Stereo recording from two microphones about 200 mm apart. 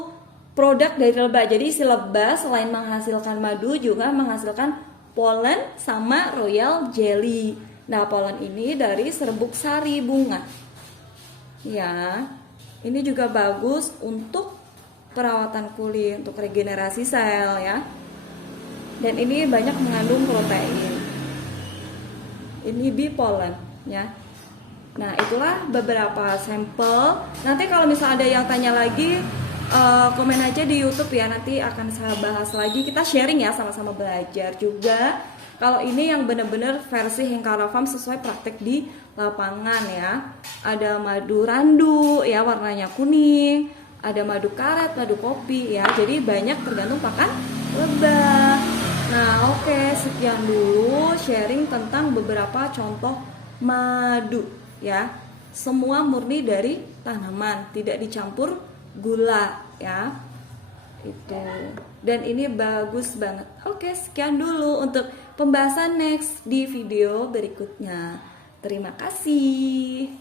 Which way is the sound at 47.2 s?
50° left (ahead or behind).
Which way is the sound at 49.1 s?
50° left (ahead or behind).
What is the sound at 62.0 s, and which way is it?
A woman's voice, 55° left (ahead or behind).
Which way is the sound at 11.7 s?
50° left (ahead or behind).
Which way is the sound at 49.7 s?
55° left (ahead or behind).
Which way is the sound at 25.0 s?
45° left (ahead or behind).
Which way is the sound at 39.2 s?
50° left (ahead or behind).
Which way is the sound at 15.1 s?
50° left (ahead or behind).